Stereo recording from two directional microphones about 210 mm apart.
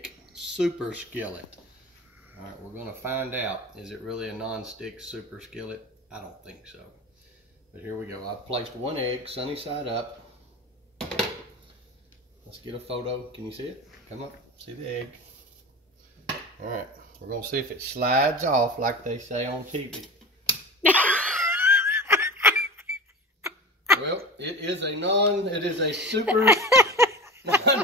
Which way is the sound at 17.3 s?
45° right (ahead or behind).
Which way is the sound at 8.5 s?
30° right (ahead or behind).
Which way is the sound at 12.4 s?
30° right (ahead or behind).